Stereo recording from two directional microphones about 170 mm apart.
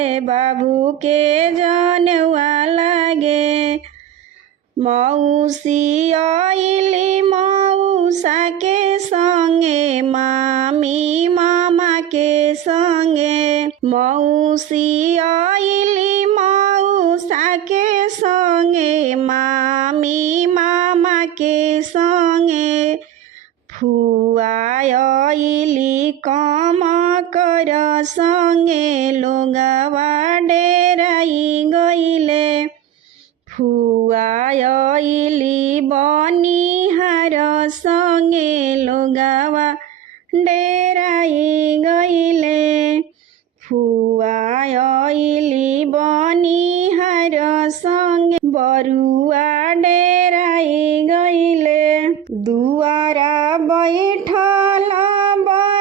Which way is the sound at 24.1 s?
50° right (ahead or behind).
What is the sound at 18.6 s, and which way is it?
Mantra, 45° right (ahead or behind).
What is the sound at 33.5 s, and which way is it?
Mantra, 45° right (ahead or behind).